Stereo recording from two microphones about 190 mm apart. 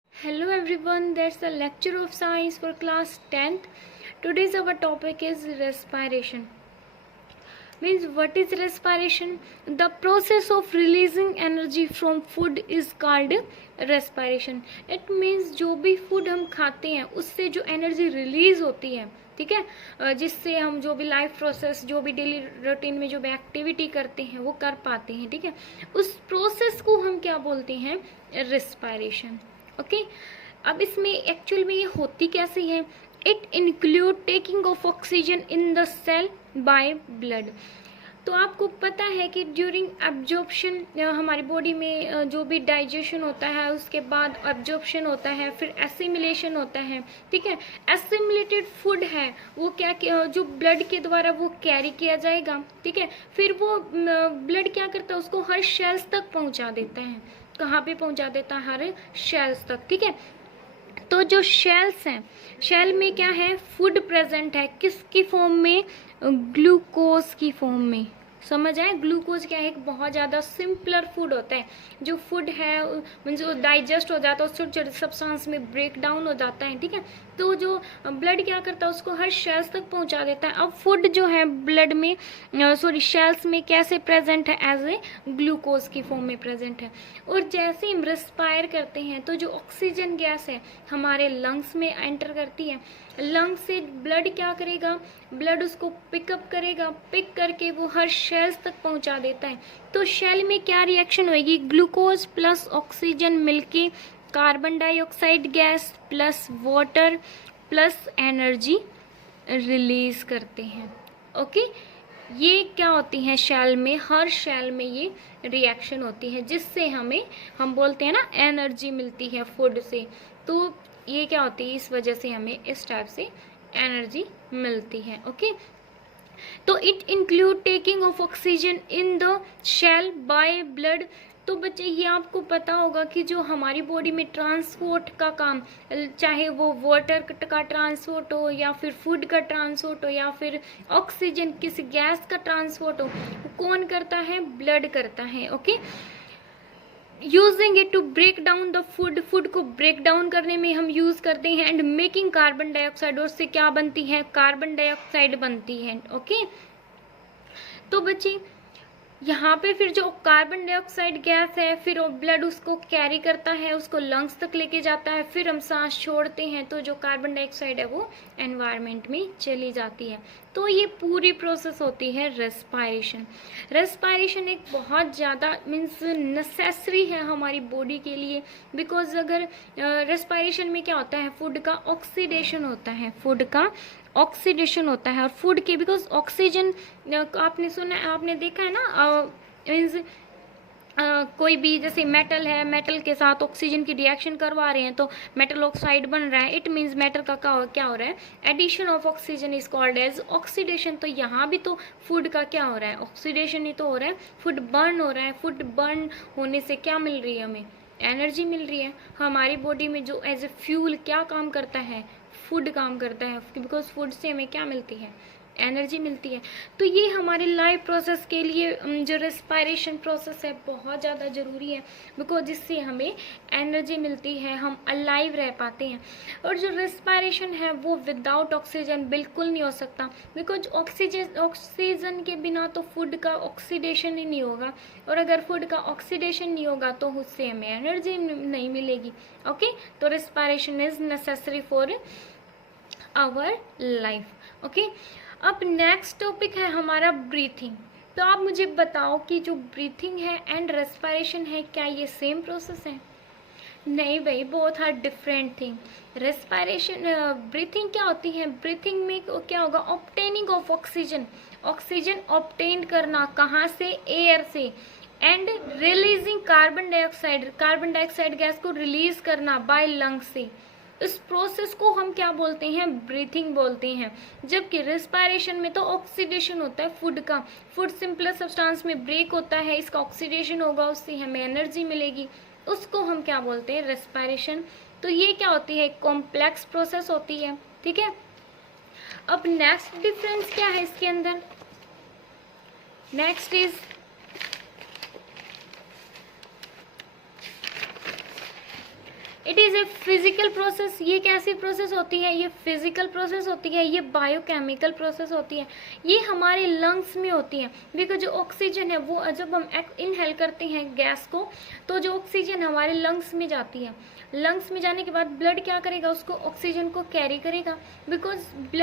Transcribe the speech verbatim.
Hello everyone, that's the lecture of science for class tenth. Today's our topic is respiration. Means what is respiration? The process of releasing energy from food is called respiration. It means जो भी food हम खाते हैं उससे जो energy release होती है, ठीक है, जिससे हम जो भी लाइफ प्रोसेस जो भी डेली रूटीन में जो भी एक्टिविटी करते हैं वो कर पाते हैं, ठीक है, उस प्रोसेस को हम क्या बोलते हैं? रेस्पिरेशन. ओके, अब इसमें एक्चुअल में ये होती कैसे है? It include taking of oxygen in the cell by blood. तो आपको पता है कि ड्यूरिंग एब्जॉर्प्शन हमारी बॉडी में जो भी डाइजेशन होता है उसके बाद एब्जॉर्प्शन होता है, फिर एसिमिलेशन होता है, ठीक है. एसिमिलेटेड फूड है वो क्या जो ब्लड के द्वारा वो कैरी किया जाएगा, ठीक है. फिर वो ब्लड क्या करता है? उसको हर सेल्स तक पहुंचा देता है. कहाँ पे पहुंचा देता है? हर सेल्स तक, ठीक है. तो जो शेल्स हैं, शेल में क्या है? फूड प्रेजेंट है. किसकी फॉर्म में? ग्लूकोज की फॉर्म में. समझ आए? ग्लूकोज क्या है? एक बहुत ज़्यादा सिंपलर फूड होता है. जो फूड है जो डाइजेस्ट हो जाता है, छोटे छोटे सब्सटेंस में ब्रेक डाउन हो जाता है, ठीक है. तो जो ब्लड क्या करता है? उसको हर सेल्स तक पहुंचा देता है. अब फूड जो है ब्लड में सॉरी सेल्स में कैसे प्रेजेंट है? एज ए ग्लूकोज की फॉर्म में प्रेजेंट है. और जैसे हम रेस्पायर करते हैं तो जो ऑक्सीजन गैस है हमारे लंग्स में एंटर करती है. लंग्स से ब्लड क्या करेगा? ब्लड उसको पिकअप करेगा, पिक करके वो हर सेल्स तक पहुंचा देता है. तो सेल में क्या रिएक्शन होगी? ग्लूकोज प्लस ऑक्सीजन मिलके carbon dioxide gas plus water plus energy release करते हैं. ओके, ये क्या होती है? सेल में, हर सेल में ये रिएक्शन होती है जिससे हमें हम बोलते हैं ना एनर्जी मिलती है फूड से. तो ये क्या होती है? इस वजह से हमें इस टाइप से एनर्जी मिलती है. ओके, तो it include taking of oxygen in the cell by blood. तो बच्चे ये आपको पता होगा कि जो हमारी बॉडी में ट्रांसपोर्ट का काम, चाहे वो वाटर का ट्रांसपोर्ट हो या फिर फूड का ट्रांसपोर्ट हो या फिर ऑक्सीजन किसी गैस का ट्रांसपोर्ट हो, कौन करता है? ब्लड करता है. Okay, using it to break down the food. Food को ब्रेक डाउन करने में हम यूज करते हैं. And making carbon dioxide. और उससे क्या बनती है? कार्बन डाइऑक्साइड बनती है. ओके, तो बच्चे यहाँ पे फिर जो कार्बन डाइऑक्साइड गैस है फिर ब्लड उसको कैरी करता है, उसको लंग्स तक लेके जाता है, फिर हम सांस छोड़ते हैं तो जो कार्बन डाइऑक्साइड है वो एनवायरनमेंट में चली जाती है. तो ये पूरी प्रोसेस होती है रेस्पायरेशन। रेस्पायरेशन एक बहुत ज़्यादा मीन्स नेसेसरी है हमारी बॉडी के लिए, बिकॉज अगर रेस्पायरेशन में क्या होता है, फूड का ऑक्सीडेशन होता है, फूड का ऑक्सीडेशन होता है और फूड के बिकॉज ऑक्सीजन आपने सुना आपने देखा है ना, मीन्स Uh, कोई भी जैसे मेटल है, मेटल के साथ ऑक्सीजन की रिएक्शन करवा रहे हैं तो मेटल ऑक्साइड बन रहा है, इट मीन्स मेटल का क्या, क्या हो रहा है, addition of oxygen is called as oxidation. तो यहाँ भी तो फूड का क्या हो रहा है, ऑक्सीडेशन ही तो हो रहा है, फूड बर्न हो रहा है। फूड बर्न होने से क्या मिल रही है, हमें एनर्जी मिल रही है। हमारी बॉडी में जो एज ए फ्यूल क्या काम करता है, फूड काम करता है, बिकॉज फूड से हमें क्या मिलती है, एनर्जी मिलती है। तो ये हमारे लाइफ प्रोसेस के लिए जो रेस्पायरेशन प्रोसेस है बहुत ज़्यादा ज़रूरी है, बिकॉज जिससे हमें एनर्जी मिलती है, हम अलाइव रह पाते हैं। और जो रेस्पायरेशन है वो विदाउट ऑक्सीजन बिल्कुल नहीं हो सकता, बिकॉज ऑक्सीजन ऑक्सीजन के बिना तो फूड का ऑक्सीडेशन ही नहीं होगा, और अगर फूड का ऑक्सीडेशन नहीं होगा तो उससे हमें एनर्जी नहीं मिलेगी। ओके, तो respiration is necessary for our life. Okay, अब नेक्स्ट टॉपिक है हमारा ब्रीथिंग। तो आप मुझे बताओ कि जो ब्रीथिंग है एंड रेस्पायरेशन है, क्या ये सेम प्रोसेस है? नहीं भाई, both are different thing. Respiration breathing क्या होती है, ब्रीथिंग में क्या होगा, obtaining of oxygen, oxygen obtain करना, कहाँ से, एयर से, and releasing carbon dioxide, carbon dioxide gas को रिलीज करना बाय लंग्स से। इस प्रोसेस को हम क्या बोलते हैं, ब्रीथिंग बोलते हैं। जबकि रेस्पायरेशन में तो ऑक्सीडेशन होता है फूड का, फूड सिंपल सब्सटेंस में ब्रेक होता है, इसका ऑक्सीडेशन होगा, उससे हमें एनर्जी मिलेगी, उसको हम क्या बोलते हैं, रेस्पायरेशन। तो ये क्या होती है, कॉम्प्लेक्स प्रोसेस होती है। ठीक है, अब नेक्स्ट डिफरेंस क्या है इसके अंदर, next is it is a physical process. ये कैसी प्रोसेस होती है, ये फिजिकल प्रोसेस होती है, ये बायोकेमिकल प्रोसेस होती है, ये हमारे लंग्स में होती है। बिकॉज जो ऑक्सीजन है वो जब हम इनहेल करते हैं गैस को, तो जो ऑक्सीजन हमारे लंग्स में जाती है, लंग्स में जाने के बाद ब्लड क्या करेगा, उसको ऑक्सीजन को कैरी करेगा, बिकॉज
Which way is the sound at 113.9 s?
90° right.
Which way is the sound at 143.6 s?
85° right.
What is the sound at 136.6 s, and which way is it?
A woman's voice, 80° right.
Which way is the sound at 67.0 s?
50° right (ahead or behind).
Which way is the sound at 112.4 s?
90° right.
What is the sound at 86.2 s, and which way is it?
A woman's voice, 80° right.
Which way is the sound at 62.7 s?
55° right (ahead or behind).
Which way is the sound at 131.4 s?
75° right (ahead or behind).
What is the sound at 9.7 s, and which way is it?
A woman's voice, 90° right.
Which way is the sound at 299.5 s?
70° right (ahead or behind).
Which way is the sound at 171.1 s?
90° right.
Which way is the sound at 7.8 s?
80° right.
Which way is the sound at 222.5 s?
80° right.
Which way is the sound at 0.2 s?
75° right (ahead or behind).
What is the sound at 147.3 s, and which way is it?
A woman's voice, 85° right.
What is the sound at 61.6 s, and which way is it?
A woman's voice, 70° right (ahead or behind).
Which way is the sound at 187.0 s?
70° right (ahead or behind).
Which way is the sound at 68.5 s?
90° right.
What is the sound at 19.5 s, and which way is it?
A woman's voice, 75° right (ahead or behind).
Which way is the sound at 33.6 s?
75° right (ahead or behind).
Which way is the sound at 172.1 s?
75° right (ahead or behind).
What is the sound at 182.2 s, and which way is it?
A woman's voice, 80° right.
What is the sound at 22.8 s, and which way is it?
A woman's voice, 75° right (ahead or behind).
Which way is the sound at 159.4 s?
80° right.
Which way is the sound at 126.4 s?
85° right.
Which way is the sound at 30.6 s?
75° right (ahead or behind).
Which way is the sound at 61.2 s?
55° right (ahead or behind).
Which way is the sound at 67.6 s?
70° right (ahead or behind).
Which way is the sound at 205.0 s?
75° right (ahead or behind).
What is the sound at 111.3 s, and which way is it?
A woman's voice, 70° right (ahead or behind).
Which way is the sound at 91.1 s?
70° right (ahead or behind).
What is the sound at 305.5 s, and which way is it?
A woman's voice, 80° right.